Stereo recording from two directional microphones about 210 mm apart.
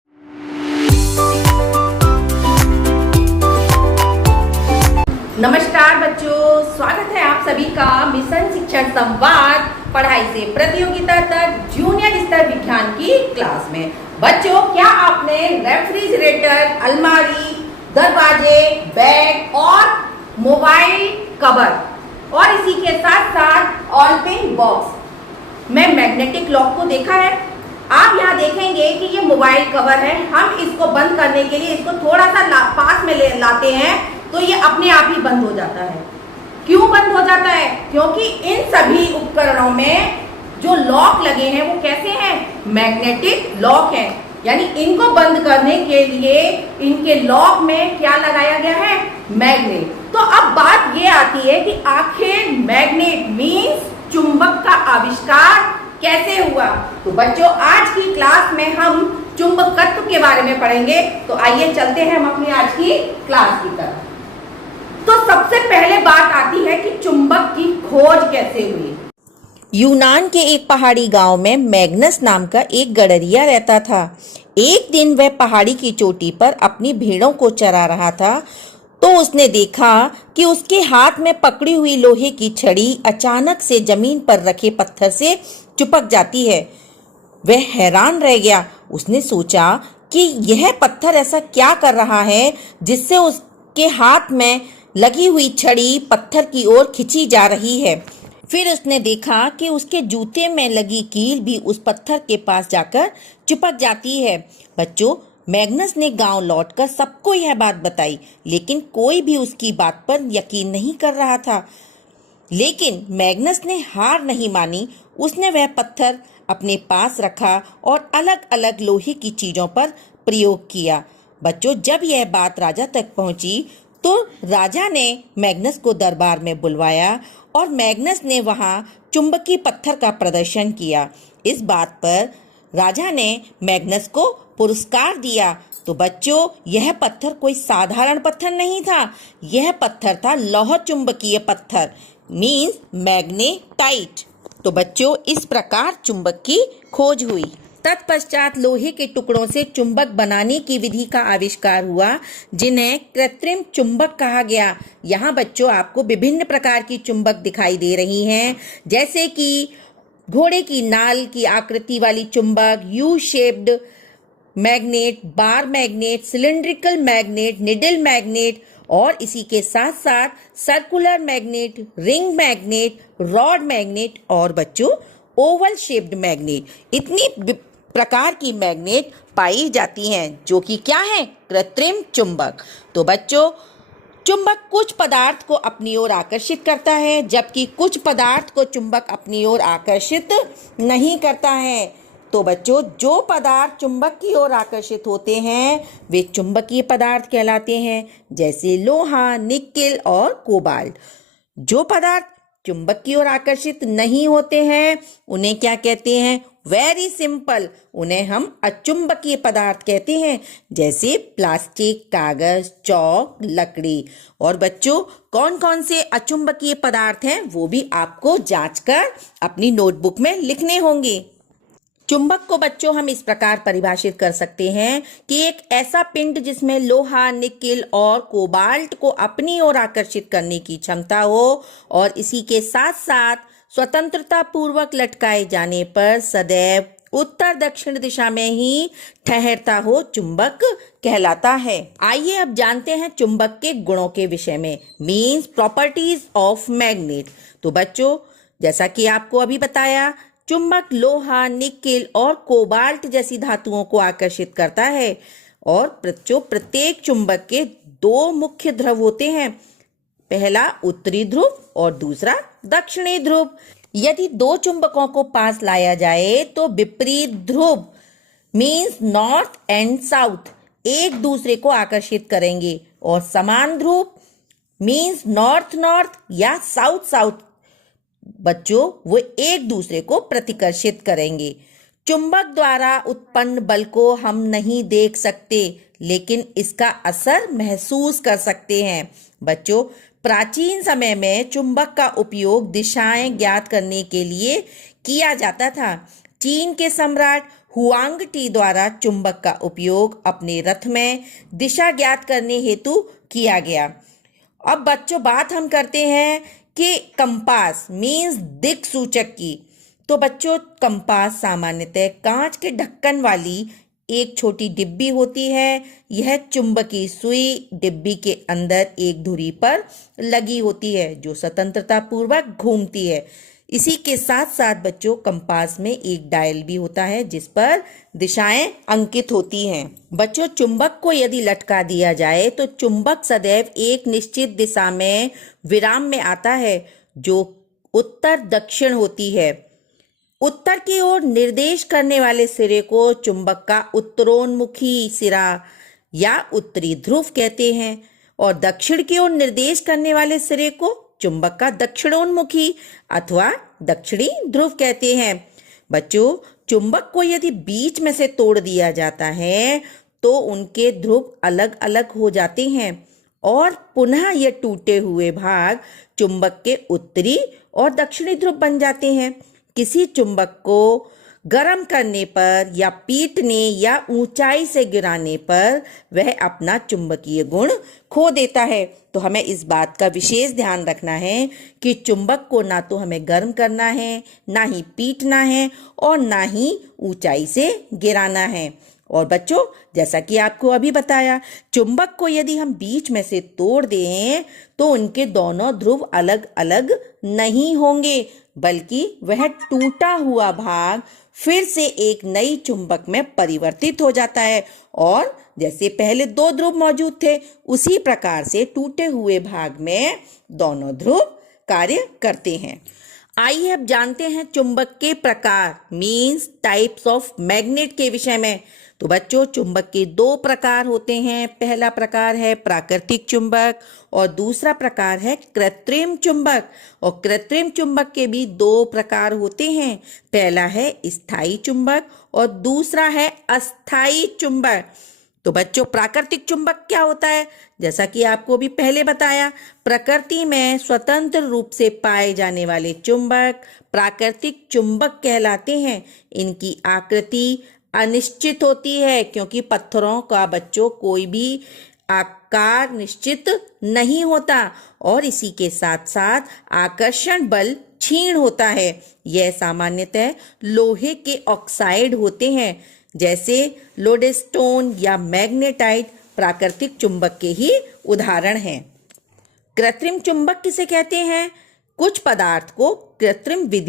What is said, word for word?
नमस्कार बच्चों, स्वागत है आप सभी का मिशन शिक्षण संवाद पढ़ाई से प्रतियोगिता तक जूनियर स्तर विज्ञान की क्लास में। बच्चों, क्या आपने रेफ्रिजरेटर, अलमारी, दरवाजे, बैग और मोबाइल कवर और इसी के साथ साथ ऑल पेन बॉक्स में मैग्नेटिक लॉक को देखा है? आप यहाँ देखेंगे कि ये मोबाइल कवर है। हम इसको बंद करने के लिए इसको थोड़ा सा पास में ले लाते हैं तो ये अपने आप ही बंद हो जाता है। क्यों बंद हो जाता है? क्योंकि इन सभी उपकरणों में जो लॉक लगे हैं वो कैसे हैं? मैग्नेटिक लॉक है। यानी इनको बंद करने के लिए इनके लॉक में क्या लगाया गया है? मैग्नेट। तो अब बात ये आती है कि आखिर मैग्नेट मीन्स चुंबक का आविष्कार कैसे हुआ? तो बच्चों, आज की क्लास में हम चुंबकत्व के बारे में पढ़ेंगे। तो आइए चलते हैं हम अपनी आज की क्लास की तरफ। तो सबसे पहले बात आती है कि चुंबक की खोज कैसे हुई। यूनान के एक पहाड़ी गांव में मैग्नस नाम का एक गडरिया रहता था। एक दिन वह पहाड़ी की चोटी पर अपनी भेड़ों को चरा रहा था तो उसने देखा कि उसके हाथ में पकड़ी हुई लोहे की छड़ी अचानक से जमीन पर रखे पत्थर से चिपक जाती है। वह हैरान रह गया। उसने सोचा कि यह पत्थर ऐसा क्या कर रहा है जिससे उसके हाथ में लगी हुई छड़ी पत्थर की ओर खिंची जा रही है। फिर उसने देखा कि उसके जूते में लगी कील भी उस पत्थर के पास जाकर चिपक जाती है। बच्चों, मैग्नस ने गांव लौटकर सबको यह बात बताई, लेकिन कोई भी उसकी बात पर यकीन नहीं कर रहा था। लेकिन मैग्नस ने हार नहीं मानी। उसने वह पत्थर अपने पास रखा और अलग अलग लोहे की चीजों पर प्रयोग किया। बच्चों, जब यह बात राजा तक पहुंची तो राजा ने मैग्नस को दरबार में बुलवाया और मैग्नस ने वहां चुंबकीय पत्थर का प्रदर्शन किया। इस बात पर राजा ने मैग्नस को पुरस्कार दिया। तो बच्चों, यह पत्थर कोई साधारण पत्थर नहीं था। यह पत्थर था लौह चुंबकीय पत्थर, मीन्स मैग्नेटाइट। तो बच्चों, इस प्रकार चुंबक की खोज हुई। तत्पश्चात लोहे के टुकड़ों से चुंबक बनाने की विधि का आविष्कार हुआ, जिन्हें कृत्रिम चुंबक कहा गया। यहाँ बच्चों, आपको विभिन्न प्रकार की चुंबक दिखाई दे रही हैं, जैसे कि घोड़े की नाल की आकृति वाली चुंबक, U shaped magnet, bar magnet, cylindrical magnet, needle magnet और इसी के साथ साथ circular magnet, ring magnet, rod magnet और बच्चों ओवल शेप्ड मैग्नेट। इतनी प्रकार की मैग्नेट पाई जाती हैं जो कि क्या है? कृत्रिम चुंबक। तो बच्चों, चुंबक कुछ पदार्थ को अपनी ओर आकर्षित करता है, जबकि कुछ पदार्थ को चुंबक अपनी ओर आकर्षित नहीं करता है। तो बच्चों, जो पदार्थ चुंबक की ओर आकर्षित होते हैं वे चुंबकीय पदार्थ कहलाते हैं, जैसे लोहा, निकेल और कोबाल्ट। जो पदार्थ चुंबक की ओर आकर्षित नहीं होते हैं उन्हें क्या कहते हैं? वेरी सिंपल, उन्हें हम अचुंबकीय पदार्थ कहते हैं, जैसे प्लास्टिक, कागज, चौक, लकड़ी। और बच्चों, कौन कौन से अचुंबकीय पदार्थ हैं वो भी आपको जांचकर अपनी नोटबुक में लिखने होंगे। चुंबक को बच्चों हम इस प्रकार परिभाषित कर सकते हैं कि एक ऐसा पिंड जिसमें लोहा, निकेल और कोबाल्ट को अपनी ओर आकर्षित करने की क्षमता हो और इसी के साथ साथ स्वतंत्रता पूर्वक लटकाए जाने पर सदैव उत्तर दक्षिण दिशा में ही ठहरता हो, चुंबक कहलाता है। आइए अब जानते हैं चुंबक के गुणों के विषय में, मीन्स प्रॉपर्टीज ऑफ मैग्नेट। तो बच्चों, जैसा कि आपको अभी बताया, चुंबक लोहा, निकेल और कोबाल्ट जैसी धातुओं को आकर्षित करता है। और जो प्रत्येक चुंबक के दो मुख्य ध्रुव होते हैं, पहला उत्तरी ध्रुव और दूसरा दक्षिणी ध्रुव। यदि दो चुंबकों को पास लाया जाए तो विपरीत ध्रुव मीन्स नॉर्थ एंड साउथ एक दूसरे को आकर्षित करेंगे और समान ध्रुव मीन्स नॉर्थ नॉर्थ या साउथ साउथ बच्चों वो एक दूसरे को प्रतिकर्षित करेंगे। चुंबक द्वारा उत्पन्न बल को हम नहीं देख सकते, लेकिन इसका असर महसूस कर सकते हैं। बच्चों, प्राचीन समय में चुंबक का उपयोग दिशाएं ज्ञात करने के लिए किया जाता था। चीन के सम्राट हुआंग टी द्वारा चुंबक का उपयोग अपने रथ में दिशा ज्ञात करने हेतु किया गया। अब बच्चों, बात हम करते हैं कि कंपास मीन्स दिक् सूचक की। तो बच्चों, कंपास सामान्यतः कांच के ढक्कन वाली एक छोटी डिब्बी होती है। यह चुंबकीय सुई डिब्बी के अंदर एक धुरी पर लगी होती है जो स्वतंत्रता पूर्वक घूमती है। इसी के साथ साथ बच्चों, कंपास में एक डायल भी होता है जिस पर दिशाएं अंकित होती हैं। बच्चों, चुंबक को यदि लटका दिया जाए तो चुंबक सदैव एक निश्चित दिशा में विराम में आता है जो उत्तर दक्षिण होती है। उत्तर की ओर निर्देश करने वाले सिरे को चुंबक का उत्तरोन्मुखी सिरा या उत्तरी ध्रुव कहते हैं और दक्षिण की ओर निर्देश करने वाले सिरे को चुंबक का दक्षिणोन्मुखी अथवा दक्षिणी ध्रुव कहते हैं। बच्चों, चुंबक को यदि बीच में से तोड़ दिया जाता है तो उनके ध्रुव अलग अलग हो जाते हैं और पुनः ये टूटे हुए भाग चुंबक के उत्तरी और दक्षिणी ध्रुव बन जाते हैं। किसी चुंबक को गर्म करने पर या पीटने या ऊंचाई से गिराने पर वह अपना चुंबकीय गुण खो देता है। तो हमें इस बात का विशेष ध्यान रखना है कि चुंबक को ना तो हमें गर्म करना है, ना ही पीटना है और ना ही ऊंचाई से गिराना है। और बच्चों, जैसा कि आपको अभी बताया, चुंबक को यदि हम बीच में से तोड़ दें तो उनके दोनों ध्रुव अलग अलग नहीं होंगे, बल्कि वह टूटा हुआ भाग फिर से एक नई चुंबक में परिवर्तित हो जाता है और जैसे पहले दो ध्रुव मौजूद थे उसी प्रकार से टूटे हुए भाग में दोनों ध्रुव कार्य करते हैं। आइए अब जानते हैं चुंबक के प्रकार मीन्स टाइप्स ऑफ मैग्नेट के विषय में। तो बच्चों, चुंबक के दो प्रकार होते हैं। पहला प्रकार है प्राकृतिक चुंबक और दूसरा प्रकार है कृत्रिम चुंबक। और कृत्रिम चुंबक के भी दो प्रकार होते हैं। पहला है स्थायी चुंबक और दूसरा है अस्थायी चुंबक। तो बच्चों, प्राकृतिक चुंबक क्या होता है? जैसा कि आपको भी पहले बताया, प्रकृति में स्वतंत्र रूप से पाए जाने वाले चुंबक प्राकृतिक चुंबक कहलाते हैं। इनकी आकृति अनिश्चित होती है क्योंकि पत्थरों का बच्चों कोई भी आकार निश्चित नहीं होता और इसी के साथ साथ आकर्षण बल क्षीण होता है। यह सामान्यतः लोहे के ऑक्साइड होते हैं जैसे लोडेस्टोन या मैग्नेटाइट प्राकृतिक चुंबक के ही उदाहरण हैं। कृत्रिम चुंबक किसे कहते हैं? कुछ पदार्थ को कृत्रिम विधि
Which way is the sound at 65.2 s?
5° right (ahead or behind).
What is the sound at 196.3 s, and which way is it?
A woman's voice, 25° left (ahead or behind).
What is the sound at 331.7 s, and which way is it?
Speech, 35° left (ahead or behind).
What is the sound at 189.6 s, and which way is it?
Speech, 45° left (ahead or behind).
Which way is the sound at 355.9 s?
40° left (ahead or behind).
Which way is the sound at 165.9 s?
45° left (ahead or behind).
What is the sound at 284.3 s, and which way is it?
A woman's voice, 35° left (ahead or behind).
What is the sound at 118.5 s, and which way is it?
Speech, 35° left (ahead or behind).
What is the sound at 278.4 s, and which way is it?
Speech, 35° left (ahead or behind).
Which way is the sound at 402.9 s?
35° left (ahead or behind).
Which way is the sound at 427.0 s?
40° left (ahead or behind).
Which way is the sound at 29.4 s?
5° right (ahead or behind).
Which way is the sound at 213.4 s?
35° left (ahead or behind).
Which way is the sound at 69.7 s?
30° left (ahead or behind).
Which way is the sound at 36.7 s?
5° right (ahead or behind).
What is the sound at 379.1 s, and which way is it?
Speech, 30° left (ahead or behind).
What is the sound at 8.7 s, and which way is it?
A woman's voice, 5° right (ahead or behind).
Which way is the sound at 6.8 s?
Centre (ahead or behind).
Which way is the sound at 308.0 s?
35° left (ahead or behind).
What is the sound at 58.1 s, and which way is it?
A woman's voice, 10° right (ahead or behind).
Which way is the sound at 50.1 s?
5° right (ahead or behind).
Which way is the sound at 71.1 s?
25° left (ahead or behind).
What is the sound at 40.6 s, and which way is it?
A man's voice, 10° right (ahead or behind).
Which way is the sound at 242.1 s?
35° left (ahead or behind).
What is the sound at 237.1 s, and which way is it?
A woman's voice, 35° left (ahead or behind).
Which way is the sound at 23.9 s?
10° right (ahead or behind).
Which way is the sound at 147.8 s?
50° left (ahead or behind).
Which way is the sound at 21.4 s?
5° right (ahead or behind).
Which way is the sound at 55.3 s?
5° right (ahead or behind).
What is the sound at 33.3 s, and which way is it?
A woman's voice, 5° right (ahead or behind).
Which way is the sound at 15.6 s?
10° right (ahead or behind).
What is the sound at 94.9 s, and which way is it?
A woman's voice, 25° left (ahead or behind).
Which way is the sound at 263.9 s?
20° left (ahead or behind).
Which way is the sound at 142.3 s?
30° left (ahead or behind).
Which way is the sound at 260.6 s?
35° left (ahead or behind).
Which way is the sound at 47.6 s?
10° right (ahead or behind).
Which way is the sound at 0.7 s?
Centre (ahead or behind).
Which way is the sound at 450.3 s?
35° left (ahead or behind).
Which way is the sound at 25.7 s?
5° right (ahead or behind).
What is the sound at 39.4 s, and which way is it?
A man's voice, 10° right (ahead or behind).